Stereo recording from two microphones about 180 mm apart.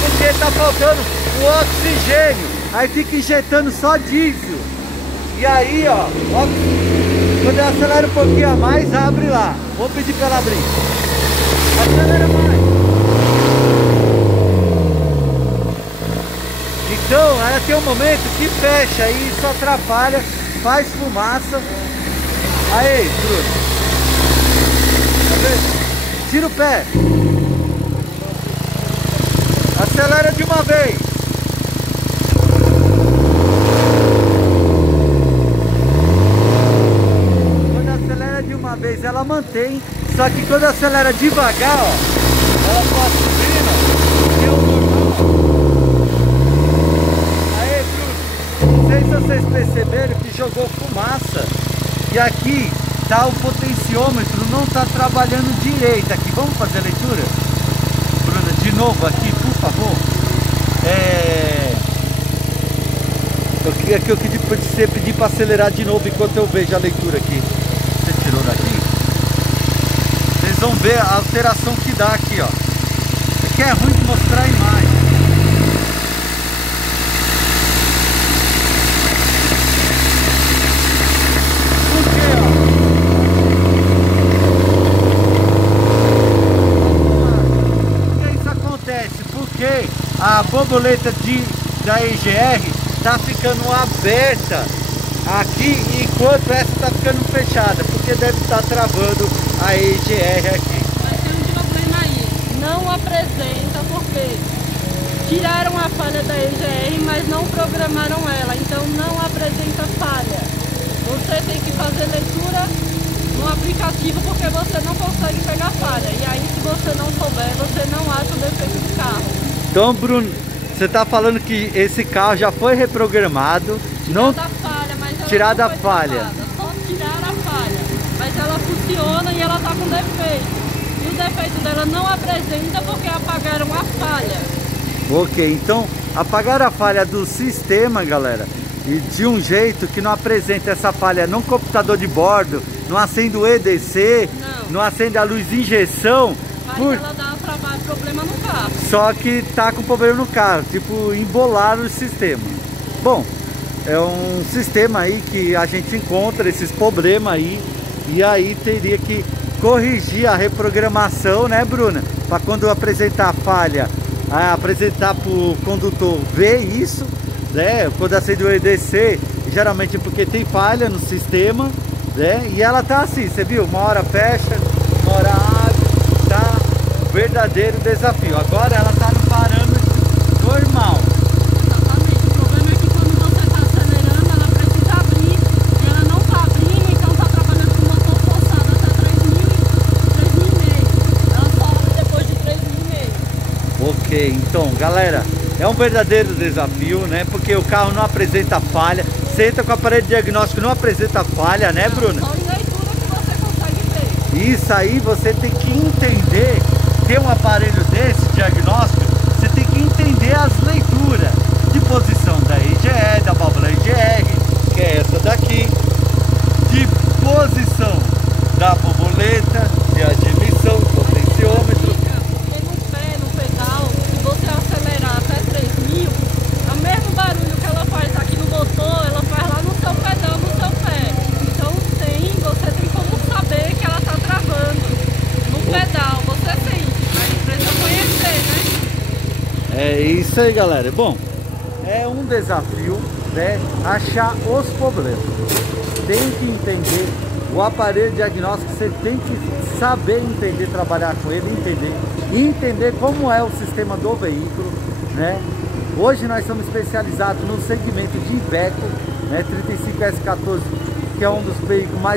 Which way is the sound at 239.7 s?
5° left (ahead or behind).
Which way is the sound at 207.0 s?
5° left (ahead or behind).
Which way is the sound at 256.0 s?
15° left (ahead or behind).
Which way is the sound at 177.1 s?
10° left (ahead or behind).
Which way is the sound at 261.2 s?
15° left (ahead or behind).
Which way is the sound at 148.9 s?
10° left (ahead or behind).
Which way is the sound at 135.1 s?
20° left (ahead or behind).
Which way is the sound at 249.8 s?
20° left (ahead or behind).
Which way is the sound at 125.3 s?
5° left (ahead or behind).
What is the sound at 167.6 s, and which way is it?
Speech, 25° left (ahead or behind).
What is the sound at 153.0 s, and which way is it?
Speech, 15° left (ahead or behind).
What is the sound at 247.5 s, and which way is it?
Speech, 20° left (ahead or behind).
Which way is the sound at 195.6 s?
Centre (ahead or behind).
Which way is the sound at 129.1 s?
5° left (ahead or behind).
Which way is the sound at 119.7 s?
10° left (ahead or behind).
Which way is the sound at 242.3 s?
15° left (ahead or behind).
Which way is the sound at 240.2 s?
25° left (ahead or behind).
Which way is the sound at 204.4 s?
15° left (ahead or behind).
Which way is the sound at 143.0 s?
15° left (ahead or behind).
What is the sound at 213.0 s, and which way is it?
Vehicle, 5° right (ahead or behind).